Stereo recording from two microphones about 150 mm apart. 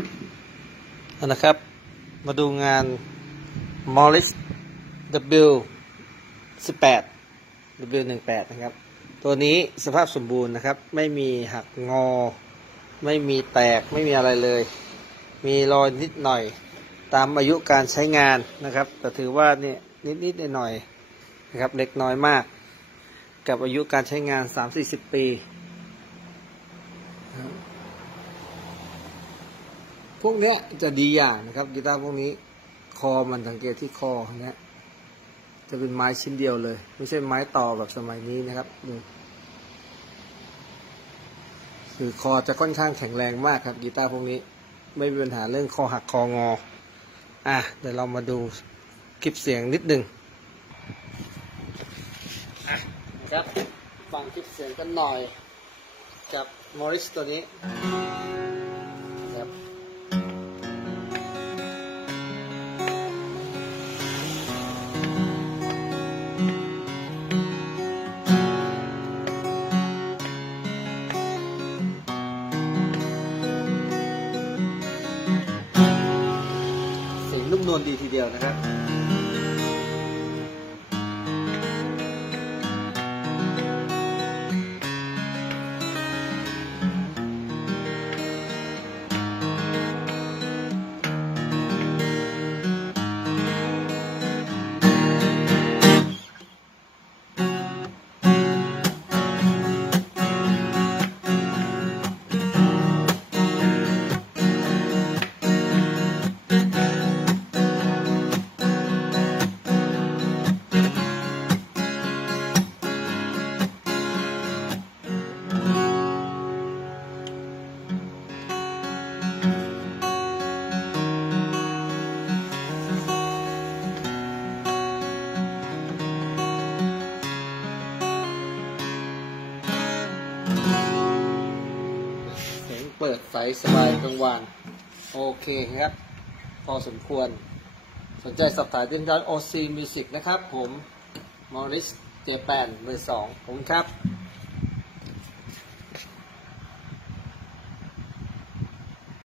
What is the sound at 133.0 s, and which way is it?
Speech, 30° left (ahead or behind).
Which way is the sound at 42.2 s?
25° right (ahead or behind).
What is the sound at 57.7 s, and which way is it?
Music, centre (ahead or behind).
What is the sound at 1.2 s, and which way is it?
Speech, centre (ahead or behind).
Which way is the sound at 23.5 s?
5° left (ahead or behind).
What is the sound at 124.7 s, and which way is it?
Music, 5° left (ahead or behind).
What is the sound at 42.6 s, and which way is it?
Speech, 25° right (ahead or behind).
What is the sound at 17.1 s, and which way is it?
A man's voice, 20° left (ahead or behind).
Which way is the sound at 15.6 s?
5° left (ahead or behind).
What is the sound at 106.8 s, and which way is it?
Music, centre (ahead or behind).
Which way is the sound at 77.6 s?
25° left (ahead or behind).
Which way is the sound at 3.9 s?
20° right (ahead or behind).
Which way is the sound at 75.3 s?
Centre (ahead or behind).